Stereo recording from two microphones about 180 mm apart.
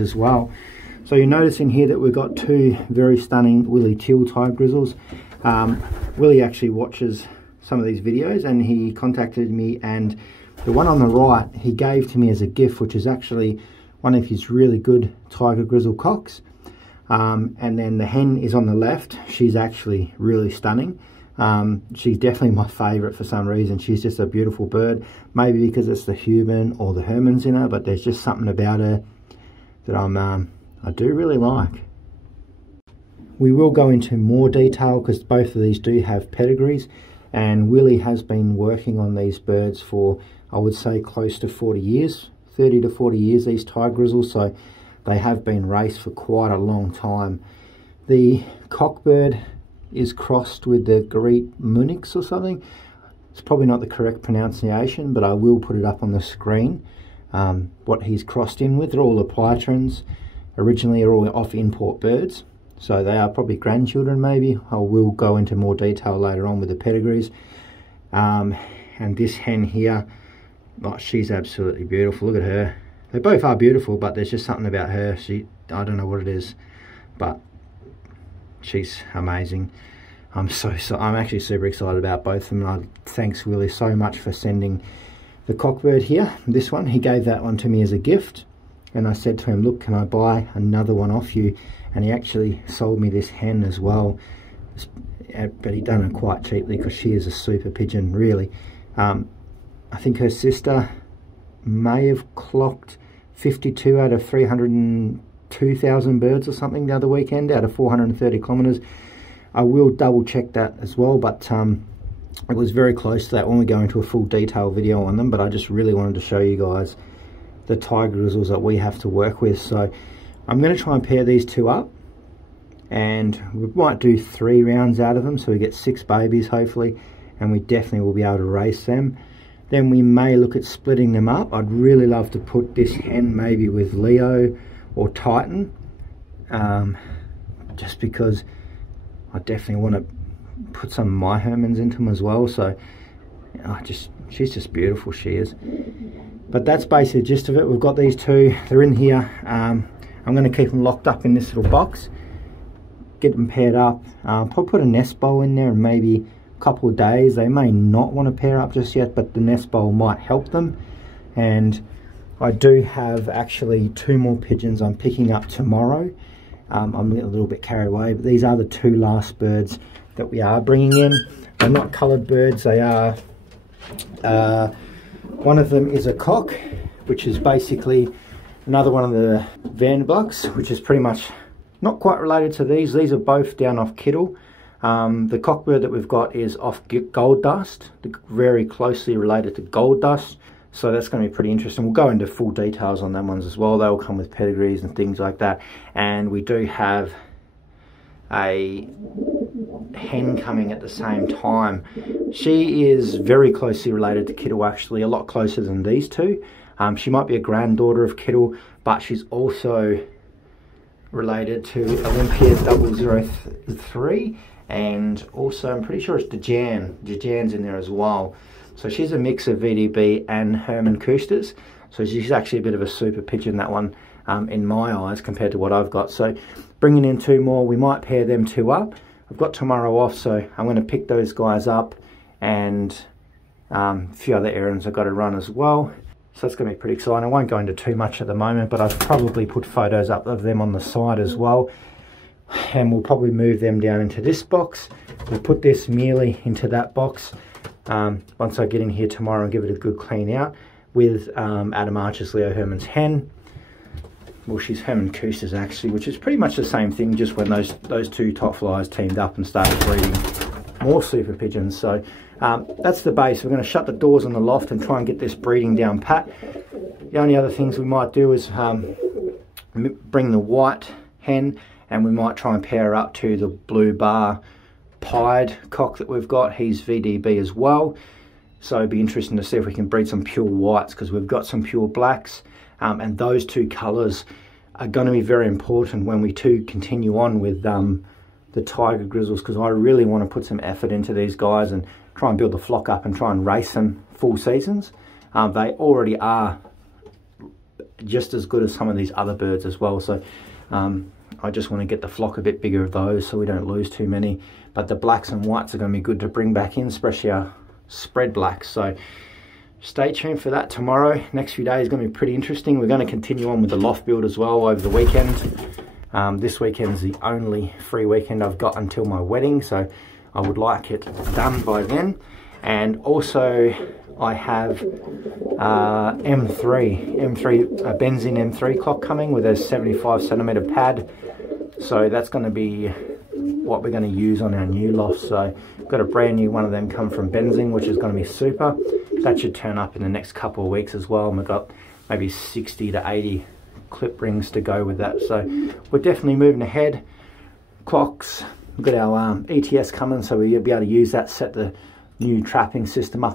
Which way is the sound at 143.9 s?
65° left (ahead or behind).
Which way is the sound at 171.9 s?
25° left (ahead or behind).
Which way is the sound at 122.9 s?
15° left (ahead or behind).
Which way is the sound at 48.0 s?
25° left (ahead or behind).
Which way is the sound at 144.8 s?
5° left (ahead or behind).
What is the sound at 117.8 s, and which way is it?
Speech, 15° left (ahead or behind).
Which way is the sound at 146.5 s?
20° left (ahead or behind).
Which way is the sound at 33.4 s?
20° left (ahead or behind).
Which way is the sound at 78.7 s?
5° left (ahead or behind).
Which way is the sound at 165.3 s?
20° left (ahead or behind).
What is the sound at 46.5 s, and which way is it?
Speech, 30° left (ahead or behind).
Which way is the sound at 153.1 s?
10° left (ahead or behind).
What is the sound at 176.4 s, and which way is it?
A man's voice, 40° left (ahead or behind).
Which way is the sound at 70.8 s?
5° left (ahead or behind).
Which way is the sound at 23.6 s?
15° left (ahead or behind).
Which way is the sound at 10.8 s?
25° left (ahead or behind).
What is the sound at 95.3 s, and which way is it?
Speech, 15° left (ahead or behind).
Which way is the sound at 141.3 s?
10° left (ahead or behind).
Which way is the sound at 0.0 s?
10° left (ahead or behind).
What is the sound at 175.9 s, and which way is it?
Speech, 20° left (ahead or behind).